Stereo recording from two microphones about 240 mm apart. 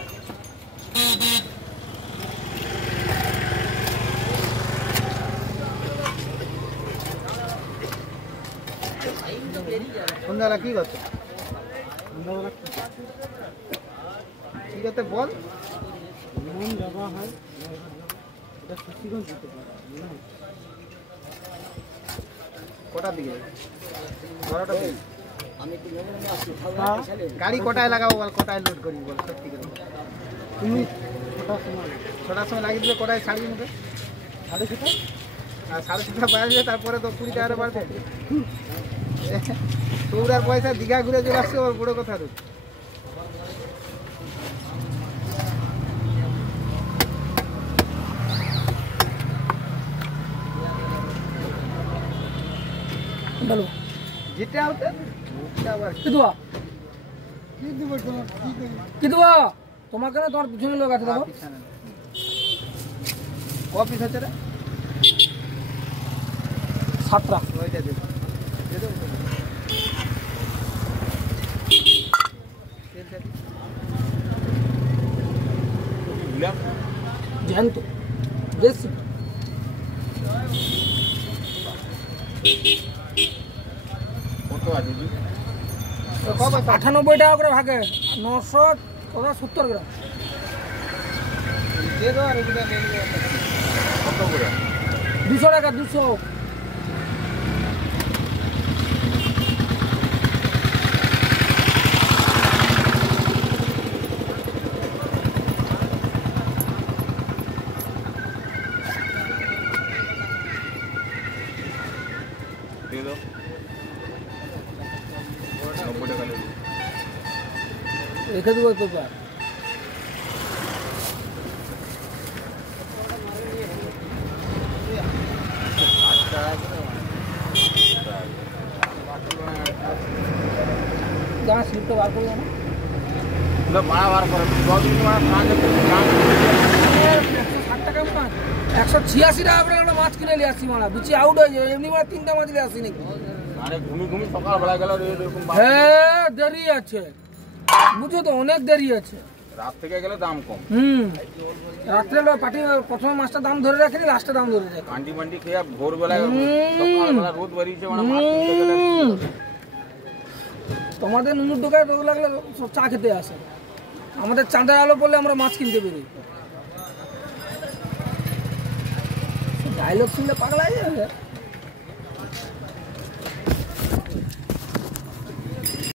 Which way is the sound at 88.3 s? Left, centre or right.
Right.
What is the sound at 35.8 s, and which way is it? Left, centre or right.
Speech, centre.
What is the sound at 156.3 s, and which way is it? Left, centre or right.
A man's voice, right.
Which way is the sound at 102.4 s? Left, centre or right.
Centre.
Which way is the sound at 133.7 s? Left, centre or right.
Centre.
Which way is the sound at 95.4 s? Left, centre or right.
Right.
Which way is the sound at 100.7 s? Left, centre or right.
Left.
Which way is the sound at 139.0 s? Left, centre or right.
Right.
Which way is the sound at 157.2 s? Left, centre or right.
Centre.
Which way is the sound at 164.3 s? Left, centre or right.
Right.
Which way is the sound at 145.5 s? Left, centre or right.
Right.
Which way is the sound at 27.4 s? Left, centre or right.
Centre.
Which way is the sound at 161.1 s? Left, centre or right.
Right.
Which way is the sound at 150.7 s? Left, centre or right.
Right.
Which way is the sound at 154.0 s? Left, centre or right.
Right.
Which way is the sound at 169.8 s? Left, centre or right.
Right.